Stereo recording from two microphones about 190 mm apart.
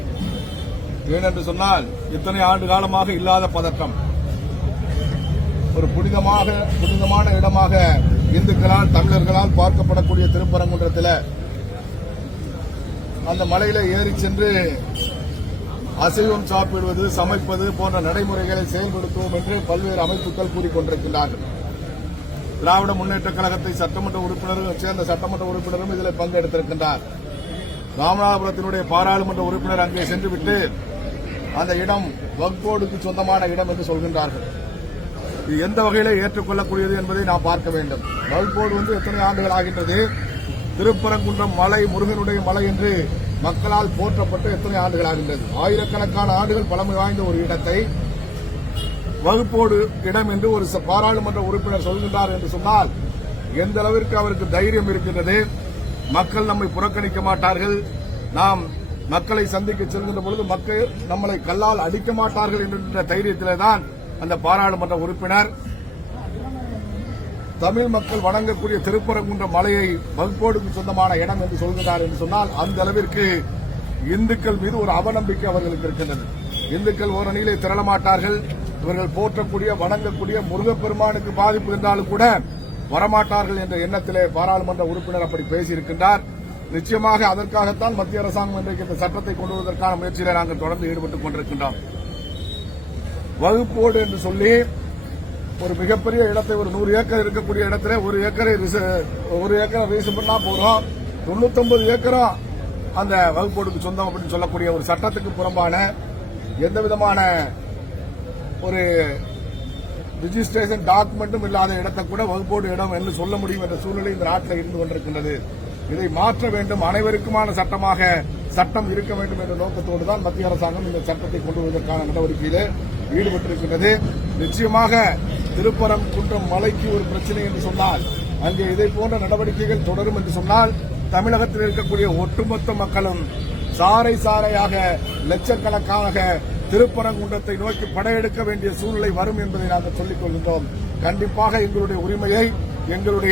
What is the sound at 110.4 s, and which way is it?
A man's voice, 15° left (ahead or behind).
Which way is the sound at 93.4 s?
15° left (ahead or behind).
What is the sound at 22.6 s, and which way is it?
Speech, 15° left (ahead or behind).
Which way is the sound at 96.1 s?
20° left (ahead or behind).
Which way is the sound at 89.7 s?
10° left (ahead or behind).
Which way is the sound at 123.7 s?
15° left (ahead or behind).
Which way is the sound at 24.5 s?
15° left (ahead or behind).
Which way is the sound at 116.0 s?
10° left (ahead or behind).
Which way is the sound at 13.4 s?
25° left (ahead or behind).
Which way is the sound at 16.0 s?
20° left (ahead or behind).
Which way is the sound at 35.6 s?
10° left (ahead or behind).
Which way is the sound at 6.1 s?
20° left (ahead or behind).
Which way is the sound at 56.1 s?
10° left (ahead or behind).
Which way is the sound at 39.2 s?
15° left (ahead or behind).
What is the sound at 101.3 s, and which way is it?
A man's voice, 15° left (ahead or behind).